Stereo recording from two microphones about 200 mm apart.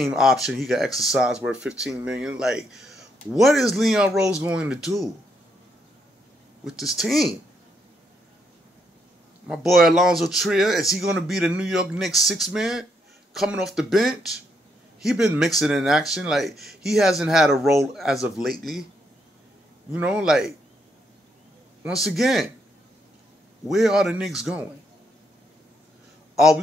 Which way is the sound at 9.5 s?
Centre (ahead or behind).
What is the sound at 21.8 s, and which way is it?
Speech, 5° right (ahead or behind).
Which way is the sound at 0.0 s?
Centre (ahead or behind).